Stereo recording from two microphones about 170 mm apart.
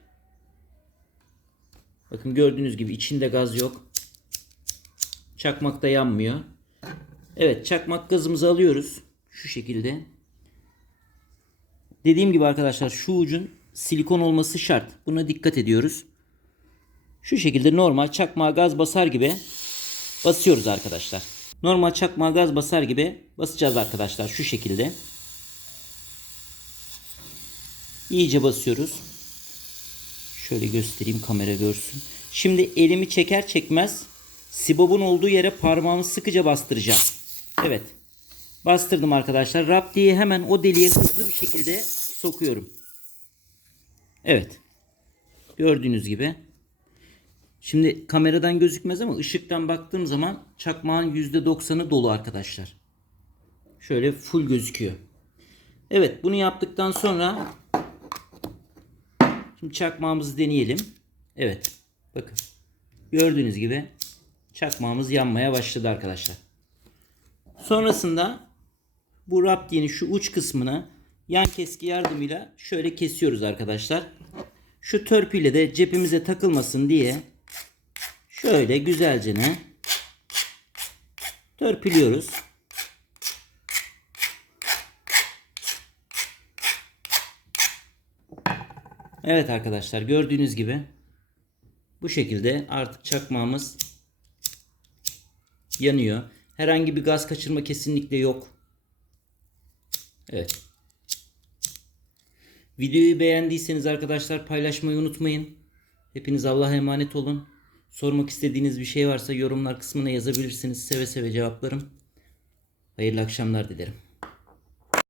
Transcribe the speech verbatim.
Bakın gördüğünüz gibi içinde gaz yok. Çakmak da yanmıyor. Evet, çakmak gazımızı alıyoruz. Şu şekilde. Dediğim gibi arkadaşlar şu ucun silikon olması şart. Buna dikkat ediyoruz. Şu şekilde normal çakmağa gaz basar gibi basıyoruz arkadaşlar. Normal çakmağa gaz basar gibi basacağız arkadaşlar. Şu şekilde. İyice basıyoruz. Şöyle göstereyim, kamera görsün. Şimdi elimi çeker çekmez sibobun olduğu yere parmağımı sıkıca bastıracağım. Evet. Bastırdım arkadaşlar. Rap diye hemen o deliğe hızlı bir şekilde sokuyorum. Evet. Gördüğünüz gibi. Şimdi kameradan gözükmez ama ışıktan baktığım zaman çakmağın yüzde doksanı dolu arkadaşlar. Şöyle full gözüküyor. Evet, bunu yaptıktan sonra şimdi çakmağımızı deneyelim. Evet. Bakın. Gördüğünüz gibi çakmağımız yanmaya başladı arkadaşlar. Sonrasında bu raptiyenin şu uç kısmını yan keski yardımıyla şöyle kesiyoruz arkadaşlar. Şu törpüyle de cepimize takılmasın diye şöyle güzelce ne törpülüyoruz. Evet arkadaşlar, gördüğünüz gibi bu şekilde artık çakmağımız yanıyor. Herhangi bir gaz kaçırma kesinlikle yok. Evet. Videoyu beğendiyseniz arkadaşlar paylaşmayı unutmayın. Hepiniz Allah'a emanet olun. Sormak istediğiniz bir şey varsa yorumlar kısmına yazabilirsiniz. Seve seve cevaplarım. Hayırlı akşamlar dilerim.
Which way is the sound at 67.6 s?
40° left (ahead or behind).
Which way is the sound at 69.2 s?
50° left (ahead or behind).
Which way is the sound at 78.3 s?
45° left (ahead or behind).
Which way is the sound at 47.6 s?
60° left (ahead or behind).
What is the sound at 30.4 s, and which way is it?
Speech, 45° left (ahead or behind).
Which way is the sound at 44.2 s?
50° left (ahead or behind).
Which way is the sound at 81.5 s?
45° left (ahead or behind).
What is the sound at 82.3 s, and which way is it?
Scissors, 20° left (ahead or behind).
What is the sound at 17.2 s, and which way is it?
Speech, 45° left (ahead or behind).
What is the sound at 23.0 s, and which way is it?
Speech, 40° left (ahead or behind).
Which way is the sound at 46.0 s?
55° left (ahead or behind).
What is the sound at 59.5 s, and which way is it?
Speech, 40° left (ahead or behind).